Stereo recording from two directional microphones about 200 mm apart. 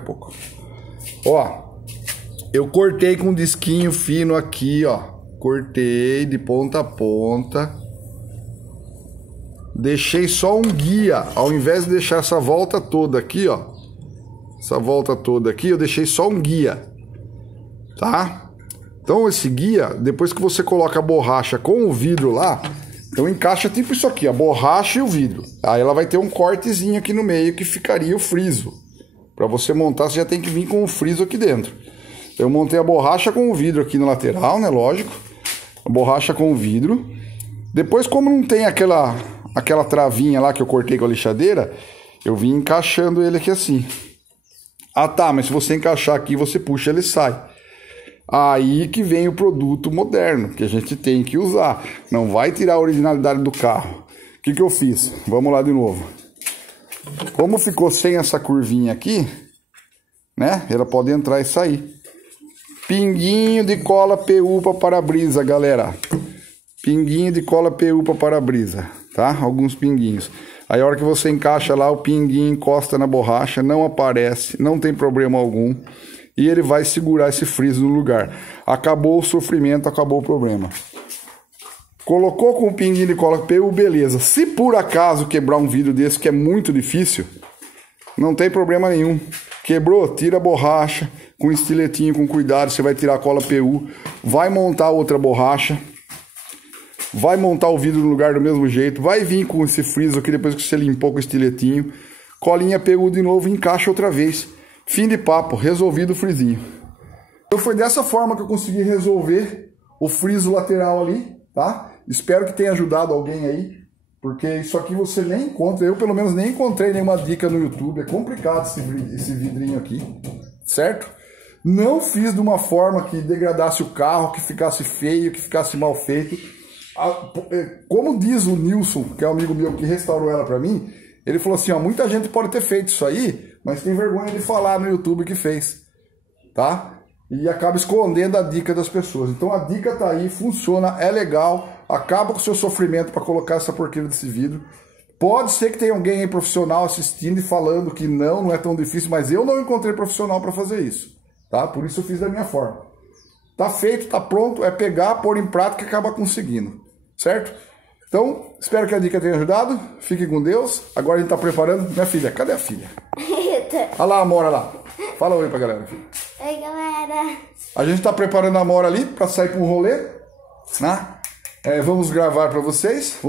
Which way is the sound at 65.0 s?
5° left (ahead or behind).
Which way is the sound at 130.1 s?
30° left (ahead or behind).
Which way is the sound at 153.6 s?
10° left (ahead or behind).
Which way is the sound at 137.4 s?
10° left (ahead or behind).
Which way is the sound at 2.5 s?
Centre (ahead or behind).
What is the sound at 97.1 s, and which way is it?
A man's voice, 5° left (ahead or behind).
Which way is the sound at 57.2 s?
15° left (ahead or behind).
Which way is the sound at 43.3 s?
Centre (ahead or behind).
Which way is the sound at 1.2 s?
5° left (ahead or behind).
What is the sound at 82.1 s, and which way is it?
Speech, 5° left (ahead or behind).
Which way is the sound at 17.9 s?
Centre (ahead or behind).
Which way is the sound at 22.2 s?
15° left (ahead or behind).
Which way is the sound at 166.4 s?
5° left (ahead or behind).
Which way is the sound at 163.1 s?
10° left (ahead or behind).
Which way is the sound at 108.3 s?
15° left (ahead or behind).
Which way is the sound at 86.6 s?
5° left (ahead or behind).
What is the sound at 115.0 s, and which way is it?
Speech, 15° left (ahead or behind).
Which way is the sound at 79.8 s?
25° left (ahead or behind).